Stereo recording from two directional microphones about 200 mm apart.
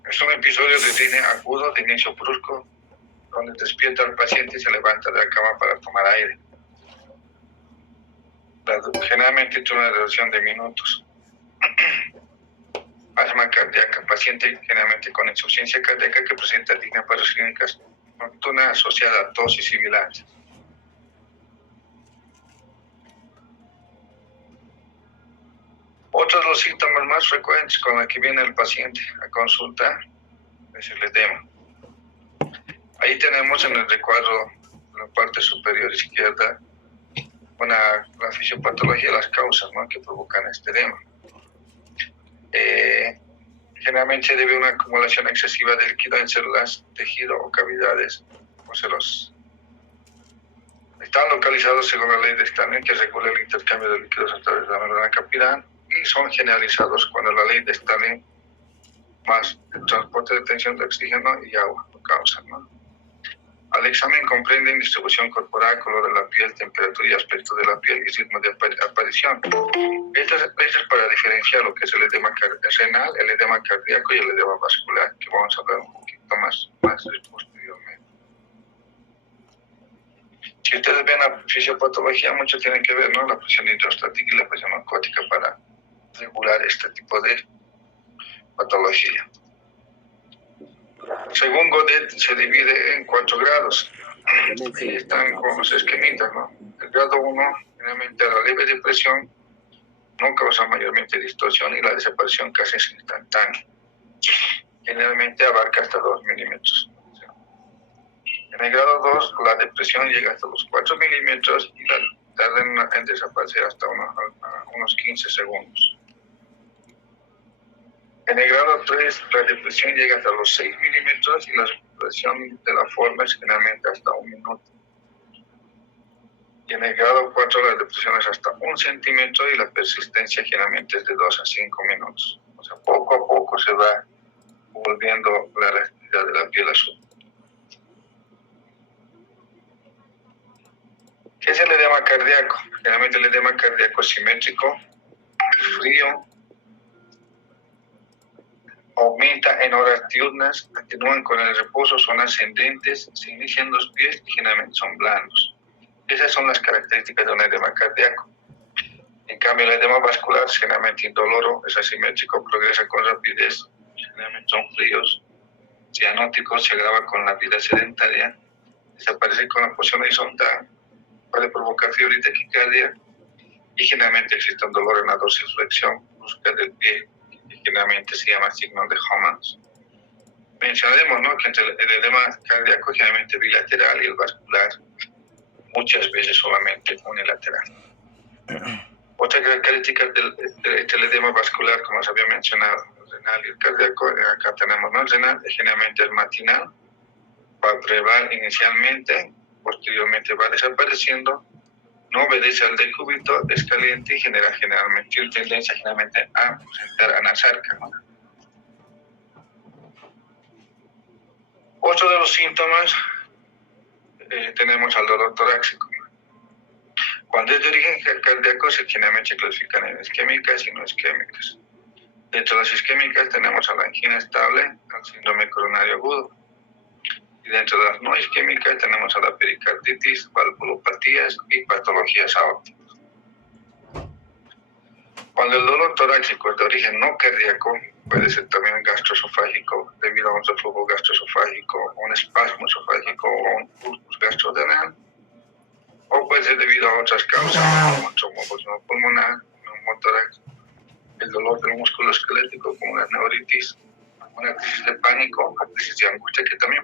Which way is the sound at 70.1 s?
50° left (ahead or behind).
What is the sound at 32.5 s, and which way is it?
Speech, 50° left (ahead or behind).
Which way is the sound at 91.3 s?
50° left (ahead or behind).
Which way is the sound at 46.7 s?
50° left (ahead or behind).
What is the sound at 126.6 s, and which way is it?
A man's voice, 50° left (ahead or behind).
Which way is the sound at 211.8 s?
50° left (ahead or behind).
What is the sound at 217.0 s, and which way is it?
A man's voice, 50° left (ahead or behind).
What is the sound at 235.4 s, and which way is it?
Speech, 50° left (ahead or behind).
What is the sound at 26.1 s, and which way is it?
Speech, 50° left (ahead or behind).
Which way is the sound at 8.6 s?
50° left (ahead or behind).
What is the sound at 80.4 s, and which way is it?
A man's voice, 50° left (ahead or behind).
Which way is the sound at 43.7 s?
50° left (ahead or behind).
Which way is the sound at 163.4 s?
50° left (ahead or behind).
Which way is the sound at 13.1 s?
50° left (ahead or behind).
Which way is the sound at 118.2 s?
50° left (ahead or behind).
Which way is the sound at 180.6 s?
50° left (ahead or behind).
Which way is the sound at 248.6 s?
50° left (ahead or behind).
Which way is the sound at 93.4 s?
50° left (ahead or behind).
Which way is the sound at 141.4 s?
50° left (ahead or behind).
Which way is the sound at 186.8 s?
50° left (ahead or behind).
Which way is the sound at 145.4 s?
50° left (ahead or behind).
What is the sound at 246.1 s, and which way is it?
Speech, 50° left (ahead or behind).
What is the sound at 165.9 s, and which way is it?
A man's voice, 50° left (ahead or behind).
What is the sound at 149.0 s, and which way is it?
A man's voice, 50° left (ahead or behind).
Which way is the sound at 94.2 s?
50° left (ahead or behind).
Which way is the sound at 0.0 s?
50° left (ahead or behind).